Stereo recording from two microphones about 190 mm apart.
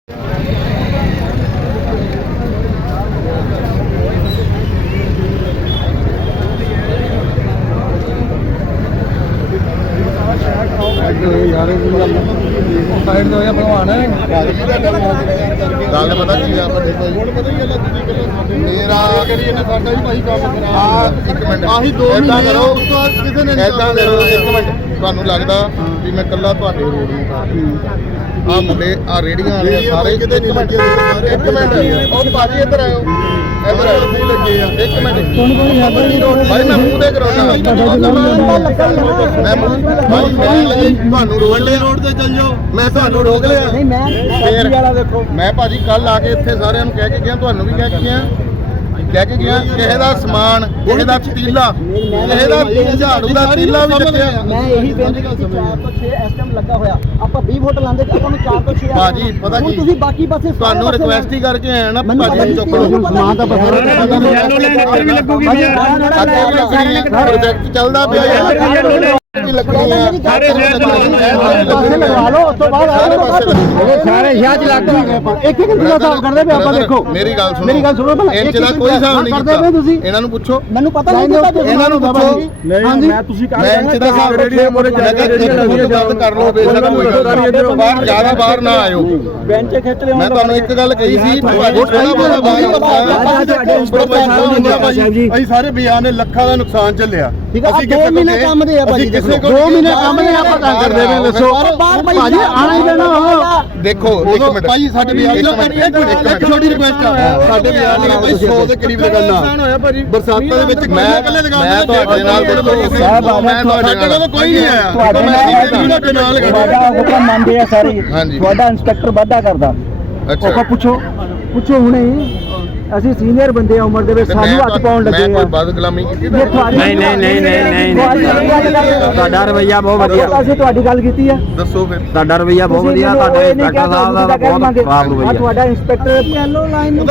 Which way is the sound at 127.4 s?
55° right (ahead or behind).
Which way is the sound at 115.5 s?
40° right (ahead or behind).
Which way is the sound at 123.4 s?
10° left (ahead or behind).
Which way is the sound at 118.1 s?
Centre (ahead or behind).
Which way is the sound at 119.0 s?
25° right (ahead or behind).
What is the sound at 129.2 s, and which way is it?
A man's voice, 15° left (ahead or behind).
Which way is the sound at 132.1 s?
15° left (ahead or behind).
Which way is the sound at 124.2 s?
Centre (ahead or behind).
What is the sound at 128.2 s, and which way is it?
A man's voice, 45° right (ahead or behind).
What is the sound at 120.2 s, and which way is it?
Speech, 5° left (ahead or behind).